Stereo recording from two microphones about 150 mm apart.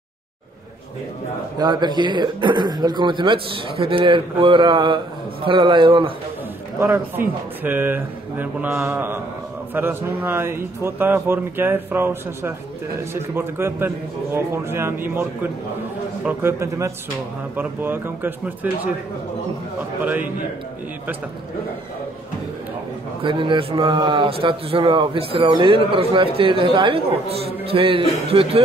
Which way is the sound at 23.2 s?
35° right (ahead or behind).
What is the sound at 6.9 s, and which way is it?
Speech, 10° right (ahead or behind).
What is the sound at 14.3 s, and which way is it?
A man's voice, 15° right (ahead or behind).